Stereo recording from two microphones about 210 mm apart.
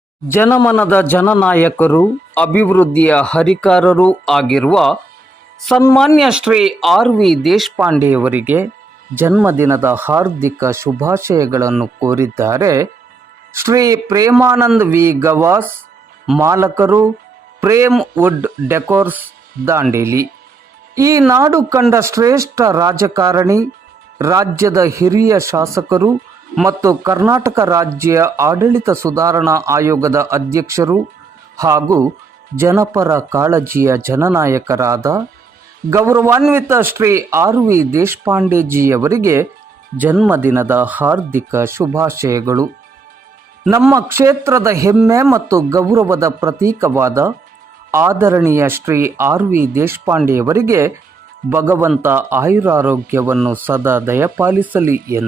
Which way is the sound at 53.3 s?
Centre (ahead or behind).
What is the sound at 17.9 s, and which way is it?
Speech, centre (ahead or behind).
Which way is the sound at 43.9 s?
15° right (ahead or behind).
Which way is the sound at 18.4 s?
10° right (ahead or behind).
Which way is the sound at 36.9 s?
15° right (ahead or behind).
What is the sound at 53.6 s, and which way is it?
Speech, 10° right (ahead or behind).